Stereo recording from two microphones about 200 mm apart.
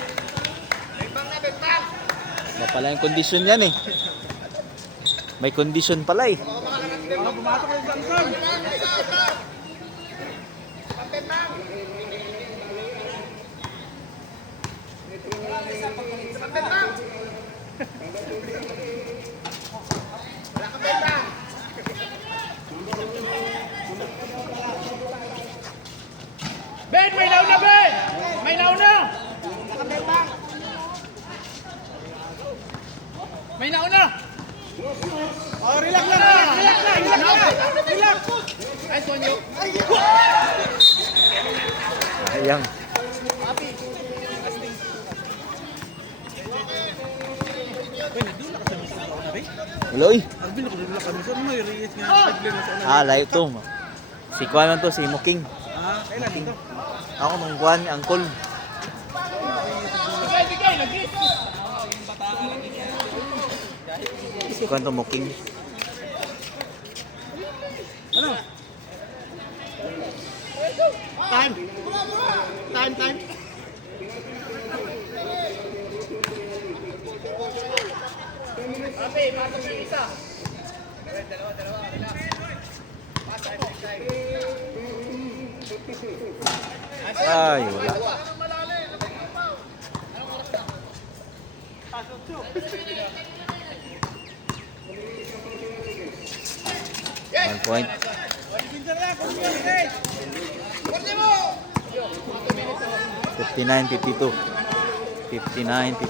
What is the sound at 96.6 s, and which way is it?
Clip-clop, 20° left (ahead or behind).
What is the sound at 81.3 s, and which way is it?
Speech, 55° right (ahead or behind).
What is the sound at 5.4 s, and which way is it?
Speech, 25° right (ahead or behind).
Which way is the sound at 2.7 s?
25° right (ahead or behind).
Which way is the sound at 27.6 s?
50° right (ahead or behind).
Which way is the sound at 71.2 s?
35° right (ahead or behind).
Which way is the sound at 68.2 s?
45° right (ahead or behind).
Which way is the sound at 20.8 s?
55° right (ahead or behind).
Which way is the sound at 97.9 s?
55° right (ahead or behind).